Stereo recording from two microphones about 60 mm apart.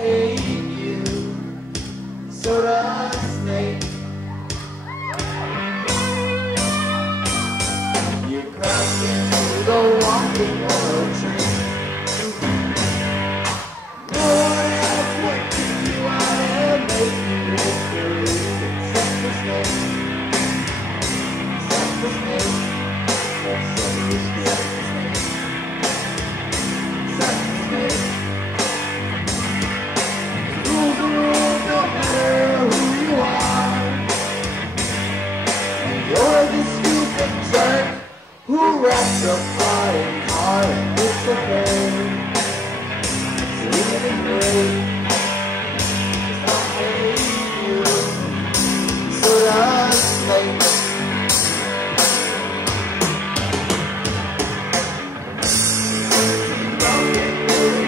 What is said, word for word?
hate you, so does Nate. You crashed into the walking yellow train. Lord, I've worked you out and made you history. Except for Snake. Except for Snake. Except for Snake. Except for Snake. Rules are rules, don't matter who you are. And you're the stupid jerk who wrecked a flying car and it's okay. It's even great. I hate you, so does Snake. Broken, really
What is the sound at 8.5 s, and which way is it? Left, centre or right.
Music, centre.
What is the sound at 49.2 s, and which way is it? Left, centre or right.
Music, left.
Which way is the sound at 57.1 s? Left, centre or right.
Right.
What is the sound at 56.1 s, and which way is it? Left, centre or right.
Music, right.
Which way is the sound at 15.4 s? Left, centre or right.
Centre.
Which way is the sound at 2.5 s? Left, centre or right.
Right.